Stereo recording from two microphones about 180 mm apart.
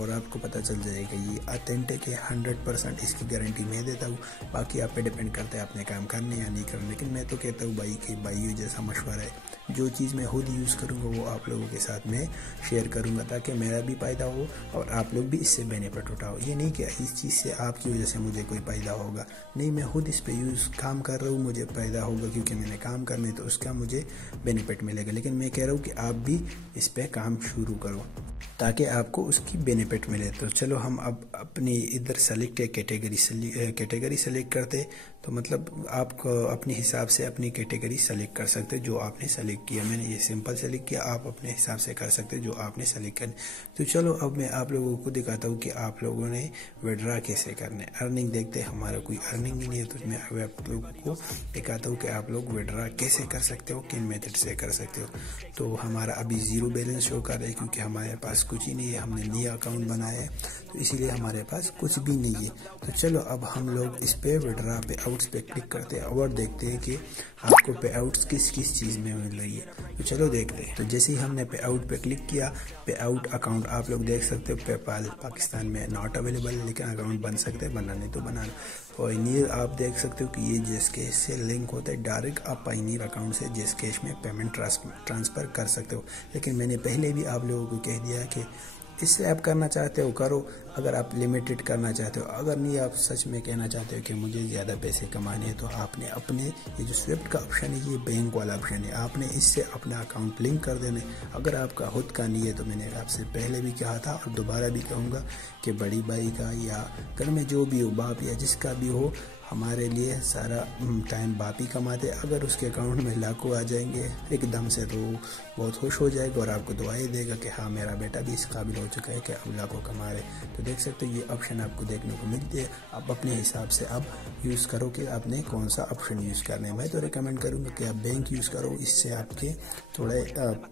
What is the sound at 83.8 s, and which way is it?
Speech, 15° left (ahead or behind).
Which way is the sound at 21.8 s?
15° left (ahead or behind).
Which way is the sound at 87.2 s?
15° left (ahead or behind).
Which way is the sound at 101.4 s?
25° left (ahead or behind).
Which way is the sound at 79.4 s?
10° left (ahead or behind).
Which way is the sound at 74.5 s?
10° left (ahead or behind).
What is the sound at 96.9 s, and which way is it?
A man's voice, 20° left (ahead or behind).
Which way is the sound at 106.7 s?
20° left (ahead or behind).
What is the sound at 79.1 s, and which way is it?
A man's voice, 5° right (ahead or behind).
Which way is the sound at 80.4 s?
5° right (ahead or behind).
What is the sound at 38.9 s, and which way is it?
Speech, 10° left (ahead or behind).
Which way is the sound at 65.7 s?
15° left (ahead or behind).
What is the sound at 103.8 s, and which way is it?
A man's voice, 20° left (ahead or behind).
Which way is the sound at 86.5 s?
20° left (ahead or behind).